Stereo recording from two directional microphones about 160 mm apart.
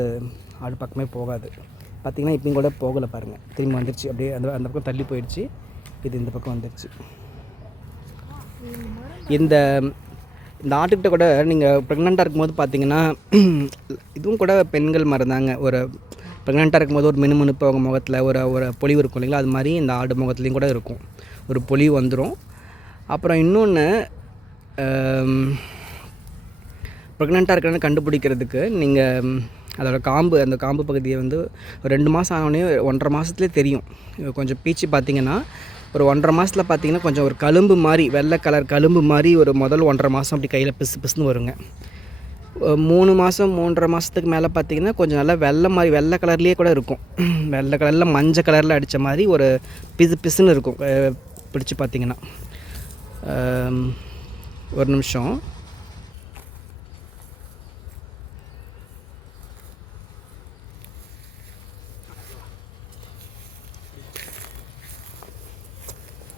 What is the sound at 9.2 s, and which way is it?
Speech, centre (ahead or behind).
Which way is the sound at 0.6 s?
10° left (ahead or behind).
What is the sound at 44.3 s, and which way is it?
A man's voice, centre (ahead or behind).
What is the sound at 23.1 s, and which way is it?
A man's voice, 5° right (ahead or behind).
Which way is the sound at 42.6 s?
5° left (ahead or behind).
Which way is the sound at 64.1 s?
85° right.